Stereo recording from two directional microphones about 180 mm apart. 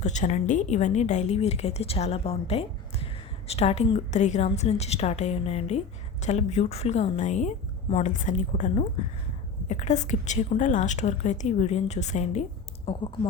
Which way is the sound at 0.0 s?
40° left (ahead or behind).